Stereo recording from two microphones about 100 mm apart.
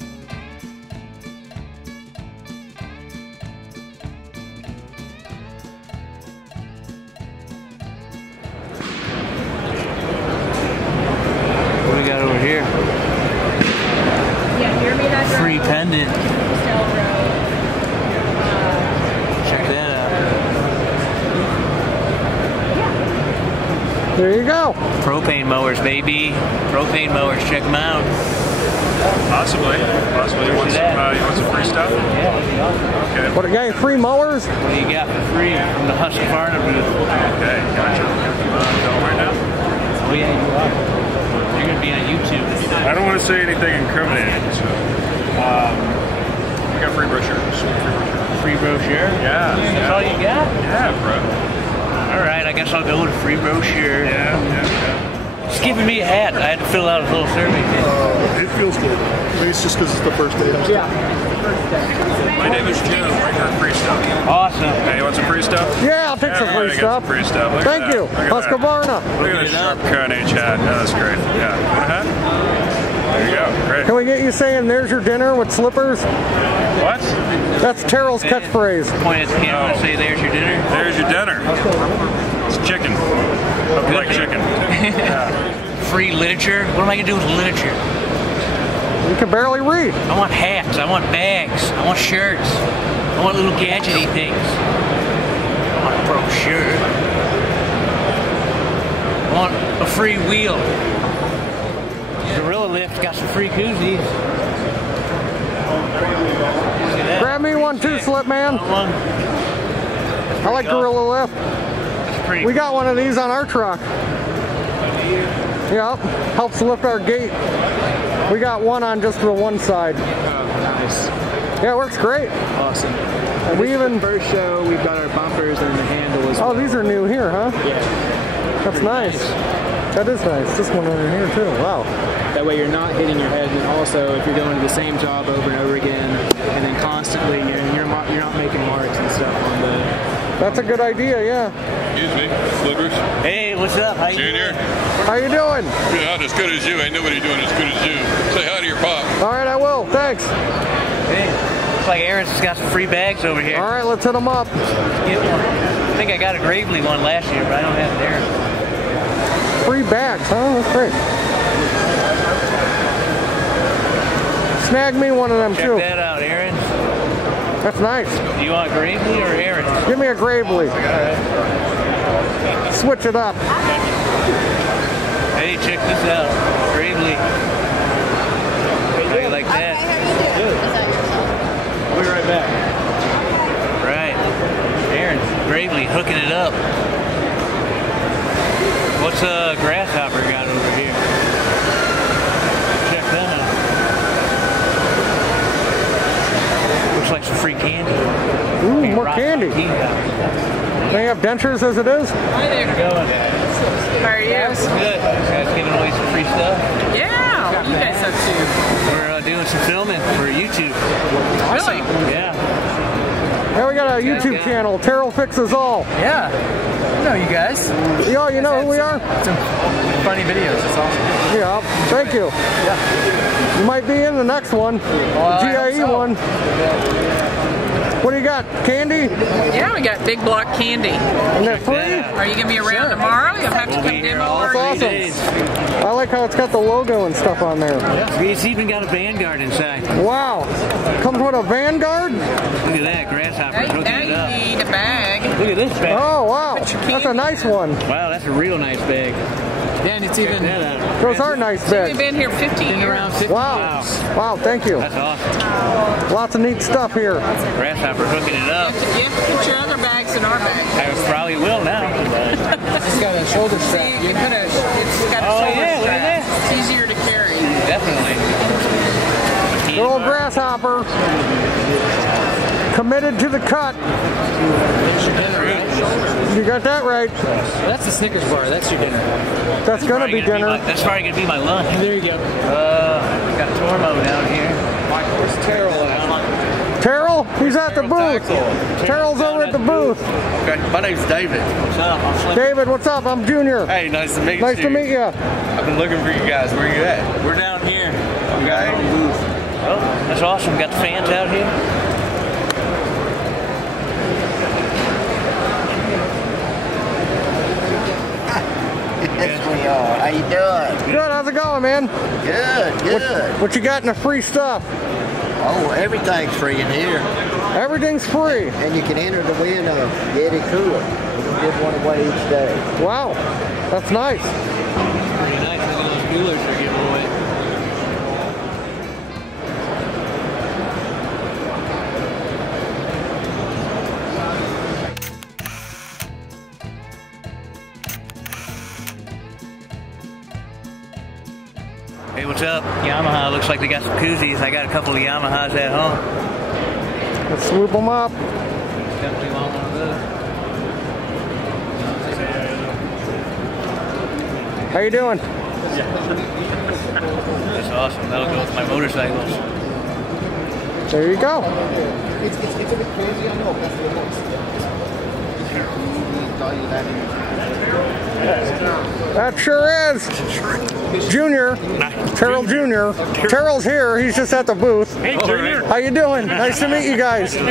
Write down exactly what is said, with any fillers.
What do we got over here? Yeah, Jeremy, that's free pendant. Check that out. There you go. Propane mowers, baby. Propane mowers, check them out. Possibly. Possibly. You want, some, uh, you want some free stuff? Yeah, that'd be awesome. Okay. What, a guy free mowers? What do you got for free from the Husqvarna booth? Okay, gotcha. You want to go right now? Oh, yeah, you are. You're going to be on YouTube. I don't want to say anything incriminating, so. Um, we got free brochures. Free brochure? Yeah. That's yeah. all you got? Yeah, bro. Alright, I guess I'll go with a free brochure. Yeah, yeah, yeah. Just giving me a hat. I had to fill out a little survey. Uh, it feels good. Maybe it's just because it's the first day. Yeah. My name is Jim. I got free stuff. Awesome. Hey, you want some free stuff? Yeah, I'll take yeah, some free stuff. Some free stuff. Look Thank you. Husqvarna. Look at this sharp Carnage hat. Yeah, that's great. Yeah. Want a hat? There you go. Great. Can we get you saying, there's your dinner with slippers? What? That's Terrell's catchphrase. Point at the camera and say, there's your dinner? There's your dinner. It's chicken. I like chicken. Yeah. Free literature? What am I going to do with literature? You can barely read. I want hats. I want bags. I want shirts. I want little gadgety things. I want a brochure. I want a free wheel. Gorilla Lift got some free koozies. Grab me one too, Slip Man. I like Gorilla Lift. That's pretty we got one of these on our truck. Yep, helps lift our gate. We got one on just the one side. Oh, nice. Yeah, it works great. Awesome. And we even first show we've got our bumpers and the handle as well. Oh, these are new here, huh? Yeah. That's nice. nice. That is nice. This one over here too. Wow. That way you're not hitting your head, and then also if you're going to the same job over and over again, and then constantly, you know, you're you're not making marks and stuff on the. That's a good idea, yeah. Excuse me, Slippers. Hey, what's up? How you Junior. doing? How you doing? You're not as good as you. Ain't nobody doing as good as you. Say hi to your pop. All right, I will. Thanks. Hey, looks like Aaron's just got some free bags over here. All right, let's hit them up. Let's get one. I think I got a Gravely one last year, but I don't have it there. Free bags, huh? That's great. Snag me one of them Check too. Check that out, Aaron. That's nice. Do you want Gravely or Aaron? Give me a Gravely. All right. Switch it up. Hey, check this out. Gravely. How you like that? Good. We'll be right back. Right. Aaron's Gravely hooking it up. What's a Grasshopper got over here? Check that out. Looks like some free Candy. Ooh, more candy. They have dentures as it is? Hi there. How are you? Good. Guys giving away some free stuff? Yeah. What do you guys up to? We're uh, doing some filming for YouTube. Really? Yeah. Yeah, we got a YouTube yeah, channel, Terrell Fixes All. Yeah. I know you guys. Yeah, you know who we are? Some funny videos. It's awesome. Yeah, thank you. Yeah. You might be in the next one. Well, the G I E so. one. What do you got? Candy? Yeah, we got big block candy. And they're free? Yeah. Are you going to be around sure. tomorrow? You'll have we'll to come demo. That's awesome. Days. I like how it's got the logo and stuff on there. Yeah. It's even got a Vanguard inside. Wow. Comes with a Vanguard? Look at that, grasshopper. Now, now you up. need a bag. Look at this bag. Oh, wow. That's a nice one. Wow, that's a real nice bag. Yeah, and it's even... Those are nice bags. We've been here fifty years. Around fifty wow. Wow. Wow, thank you. That's awesome. Lots of neat stuff here. Grasshopper hooking it up. You have to, you have to put your other bags in our bags. I probably will now. It's got a shoulder strap. See, you put a, it's got a oh, shoulder yeah, strap. Look at that. It's easier to carry. Definitely. Good old grasshopper. Committed to the cut. You got that right. That's the Snickers bar. That's your dinner. That's, that's gonna be gonna dinner. Be my, that's probably gonna be my lunch. There you go. Uh, we got Tormo down here. Where's Terrell at? Terrell? He's at the booth. Terrell's over at the booth. Okay, my name's David. What's up? I'm David, what's up? I'm Junior. Hey, nice to meet nice you. Nice to meet you. I've been looking for you guys. Where are you at? We're down here. Okay. Oh, that's awesome. Got the fans out here. Yes, we are. How you doing? Good. How's it going, man? Good, good. What, what you got in the free stuff? Oh, everything's free in here. Everything's free. And you can enter to win a Yeti cooler. We'll give one away each day. Wow. That's nice. Pretty nice. Look at those coolers they're giving away. Hey, what's up? Yamaha. Looks like they got some koozies. I got a couple of Yamahas at home. Let's swoop them up. Definitely want one of those. How you doing? That's awesome. That'll go with my motorcycles. There you go. It's, it's, it's a bit crazy, I know. That's the That sure is. Junior. Terrell Junior Terrell's here. He's just at the booth. Hey, Junior. How you doing? Nice to meet you guys.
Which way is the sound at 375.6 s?
10° right (ahead or behind).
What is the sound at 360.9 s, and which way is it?
Speech, 15° left (ahead or behind).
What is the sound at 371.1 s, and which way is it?
Speech, 5° right (ahead or behind).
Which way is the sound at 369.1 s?
20° left (ahead or behind).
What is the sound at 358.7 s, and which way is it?
Speech, centre (ahead or behind).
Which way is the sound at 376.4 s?
Centre (ahead or behind).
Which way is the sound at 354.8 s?
20° left (ahead or behind).